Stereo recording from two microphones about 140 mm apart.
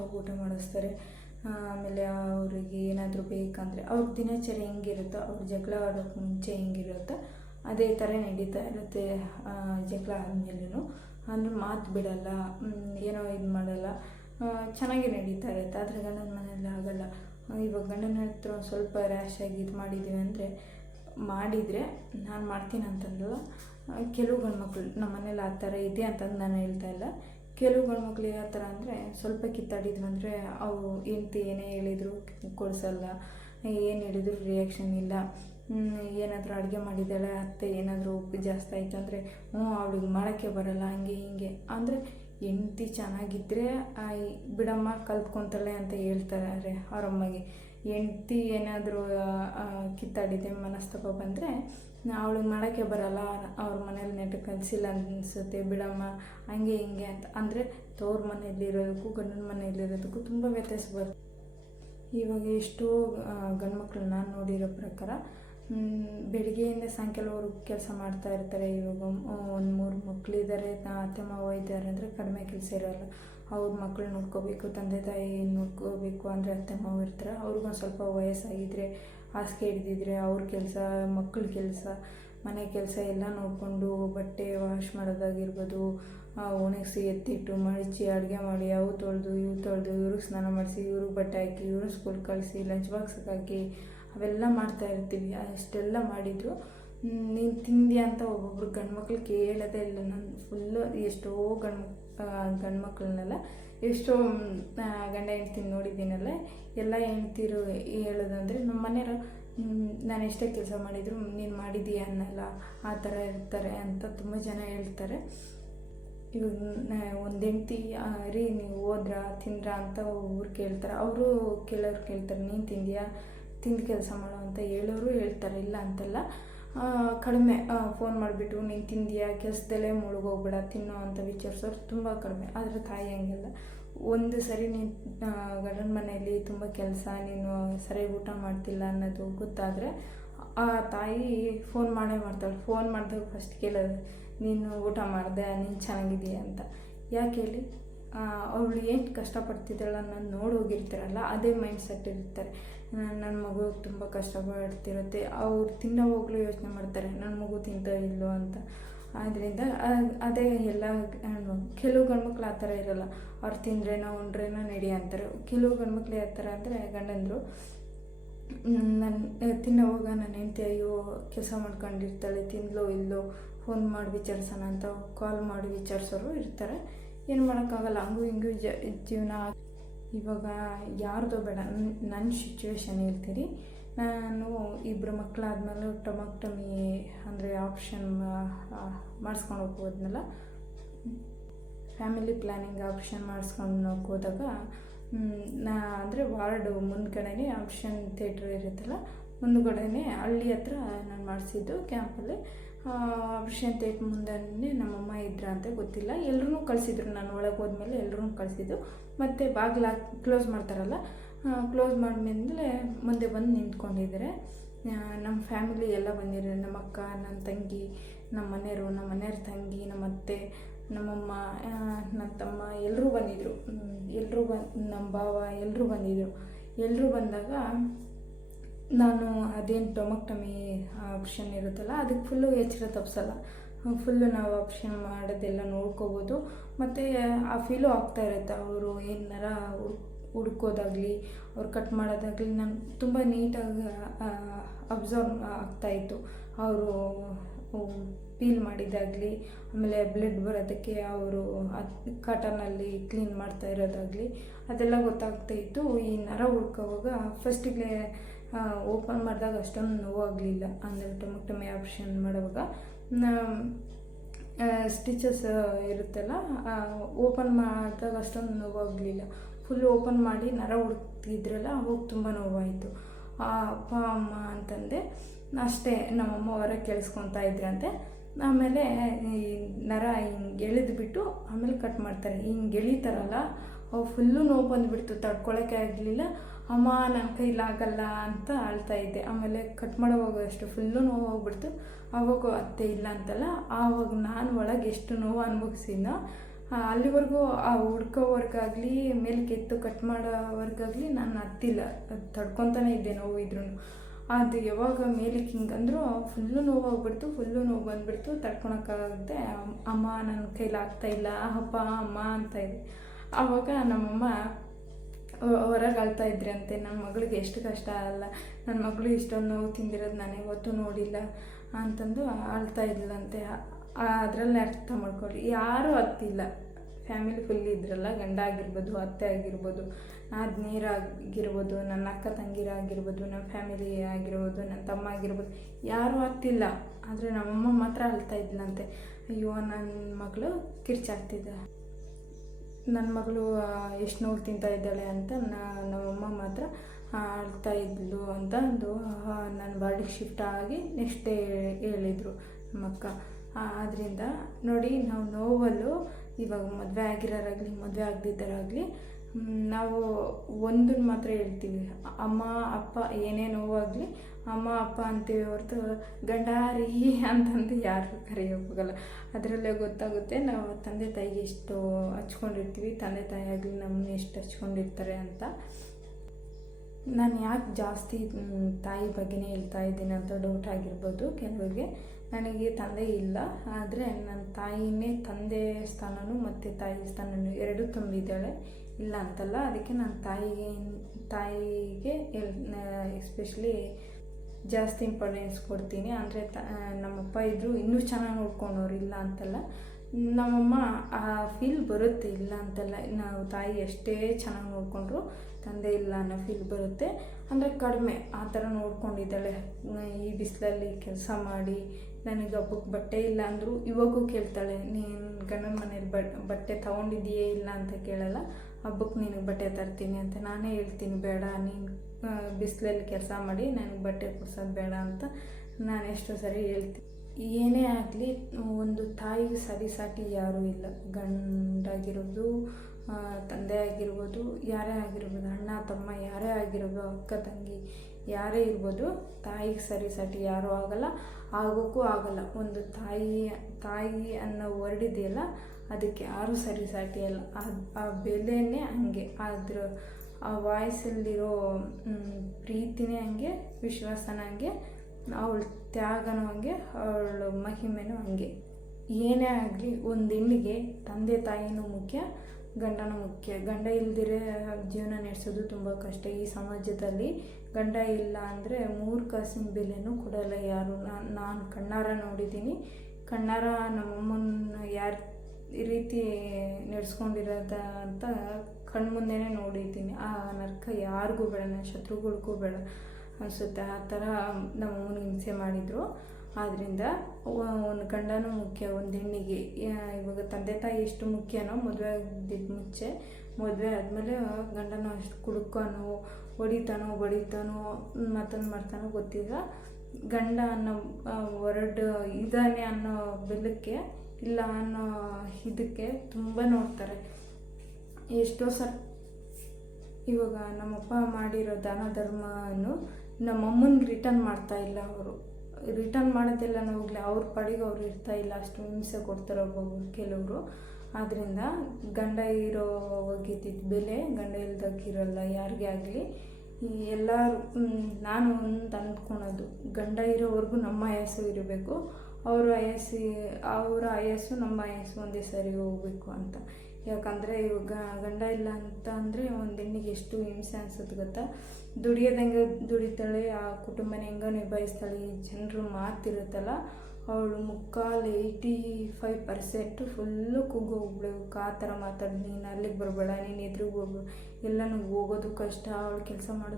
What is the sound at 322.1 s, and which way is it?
A woman's voice, 10° left (ahead or behind).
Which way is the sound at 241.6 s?
10° left (ahead or behind).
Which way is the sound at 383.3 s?
10° left (ahead or behind).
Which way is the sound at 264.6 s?
10° left (ahead or behind).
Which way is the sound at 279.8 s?
10° left (ahead or behind).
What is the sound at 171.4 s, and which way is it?
A woman's voice, 10° left (ahead or behind).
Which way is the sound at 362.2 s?
10° left (ahead or behind).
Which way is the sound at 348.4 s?
10° left (ahead or behind).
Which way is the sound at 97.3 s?
15° left (ahead or behind).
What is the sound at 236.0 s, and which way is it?
A woman's voice, 10° left (ahead or behind).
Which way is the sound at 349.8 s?
10° left (ahead or behind).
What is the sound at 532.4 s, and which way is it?
Speech, 15° left (ahead or behind).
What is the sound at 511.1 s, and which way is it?
Speech, 15° left (ahead or behind).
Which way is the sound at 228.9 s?
10° left (ahead or behind).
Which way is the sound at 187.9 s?
15° left (ahead or behind).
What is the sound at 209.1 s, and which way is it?
Speech, 10° left (ahead or behind).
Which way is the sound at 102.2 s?
10° left (ahead or behind).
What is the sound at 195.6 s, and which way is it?
A woman's voice, 10° left (ahead or behind).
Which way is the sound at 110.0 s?
15° left (ahead or behind).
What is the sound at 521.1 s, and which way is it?
Speech, 15° left (ahead or behind).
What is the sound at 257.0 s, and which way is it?
A woman's voice, 10° left (ahead or behind).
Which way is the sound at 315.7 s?
10° left (ahead or behind).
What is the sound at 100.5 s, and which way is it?
A woman's voice, 10° left (ahead or behind).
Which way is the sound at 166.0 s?
10° left (ahead or behind).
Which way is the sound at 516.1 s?
10° left (ahead or behind).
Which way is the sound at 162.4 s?
10° left (ahead or behind).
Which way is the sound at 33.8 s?
15° left (ahead or behind).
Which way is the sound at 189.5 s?
10° left (ahead or behind).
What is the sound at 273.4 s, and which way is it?
A woman's voice, 15° left (ahead or behind).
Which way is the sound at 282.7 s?
15° left (ahead or behind).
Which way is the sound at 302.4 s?
15° left (ahead or behind).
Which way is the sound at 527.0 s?
15° left (ahead or behind).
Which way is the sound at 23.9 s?
15° left (ahead or behind).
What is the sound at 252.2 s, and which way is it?
A woman's voice, 10° left (ahead or behind).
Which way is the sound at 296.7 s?
15° left (ahead or behind).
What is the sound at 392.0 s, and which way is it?
Music, 10° left (ahead or behind).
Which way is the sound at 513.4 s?
15° left (ahead or behind).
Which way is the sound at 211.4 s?
15° left (ahead or behind).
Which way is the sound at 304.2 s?
10° left (ahead or behind).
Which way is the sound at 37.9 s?
10° left (ahead or behind).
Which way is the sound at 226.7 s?
15° left (ahead or behind).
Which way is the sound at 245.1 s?
10° left (ahead or behind).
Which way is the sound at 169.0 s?
10° left (ahead or behind).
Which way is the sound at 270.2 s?
15° left (ahead or behind).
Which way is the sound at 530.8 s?
15° left (ahead or behind).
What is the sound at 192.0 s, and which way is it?
A woman's voice, 15° left (ahead or behind).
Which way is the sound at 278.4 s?
15° left (ahead or behind).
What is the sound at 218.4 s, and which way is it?
Speech, 15° left (ahead or behind).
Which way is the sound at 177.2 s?
10° left (ahead or behind).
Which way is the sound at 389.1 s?
10° left (ahead or behind).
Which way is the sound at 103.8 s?
15° left (ahead or behind).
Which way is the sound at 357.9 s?
10° left (ahead or behind).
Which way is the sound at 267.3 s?
15° left (ahead or behind).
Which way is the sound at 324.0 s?
10° left (ahead or behind).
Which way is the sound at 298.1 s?
10° left (ahead or behind).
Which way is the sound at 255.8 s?
20° left (ahead or behind).